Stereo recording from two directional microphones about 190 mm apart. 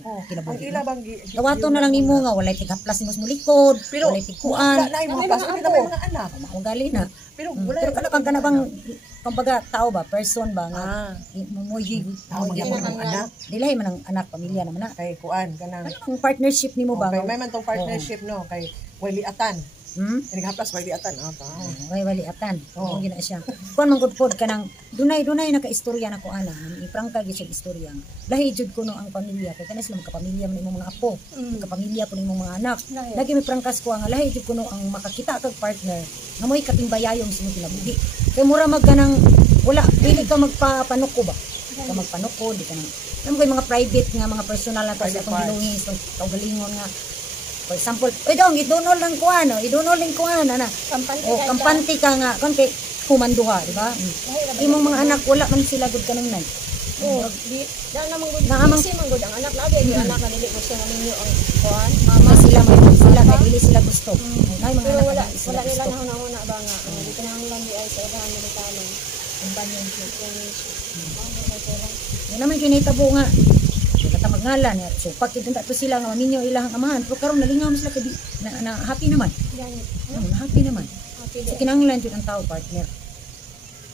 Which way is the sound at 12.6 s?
25° right (ahead or behind).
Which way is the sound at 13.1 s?
Centre (ahead or behind).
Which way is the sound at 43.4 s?
5° left (ahead or behind).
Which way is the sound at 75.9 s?
5° left (ahead or behind).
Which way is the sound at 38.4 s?
5° left (ahead or behind).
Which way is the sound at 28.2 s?
5° left (ahead or behind).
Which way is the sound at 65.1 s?
15° right (ahead or behind).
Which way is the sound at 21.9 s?
5° left (ahead or behind).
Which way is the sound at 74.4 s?
5° left (ahead or behind).